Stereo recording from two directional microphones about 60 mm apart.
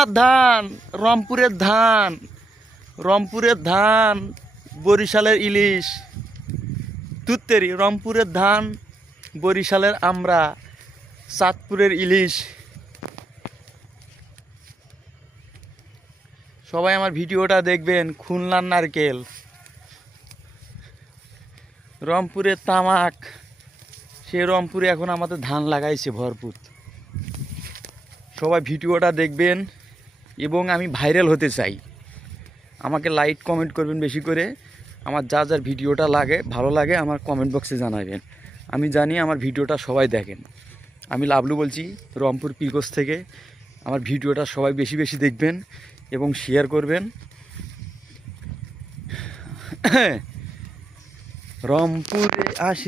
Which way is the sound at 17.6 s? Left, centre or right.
Centre.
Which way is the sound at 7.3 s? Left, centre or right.
Centre.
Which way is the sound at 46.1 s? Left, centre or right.
Centre.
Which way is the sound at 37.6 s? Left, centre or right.
Left.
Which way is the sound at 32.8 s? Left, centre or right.
Centre.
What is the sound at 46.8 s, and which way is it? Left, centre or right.
Speech, centre.